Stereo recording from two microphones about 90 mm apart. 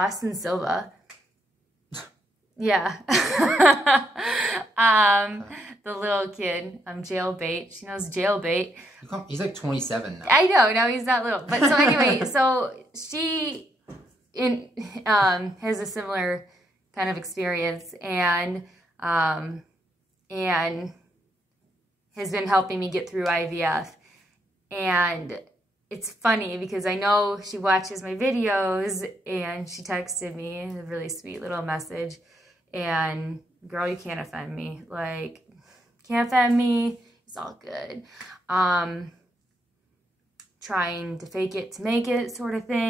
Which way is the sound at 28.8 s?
5° right (ahead or behind).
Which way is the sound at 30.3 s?
25° right (ahead or behind).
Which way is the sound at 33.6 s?
5° right (ahead or behind).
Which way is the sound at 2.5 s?
Centre (ahead or behind).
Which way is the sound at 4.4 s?
15° right (ahead or behind).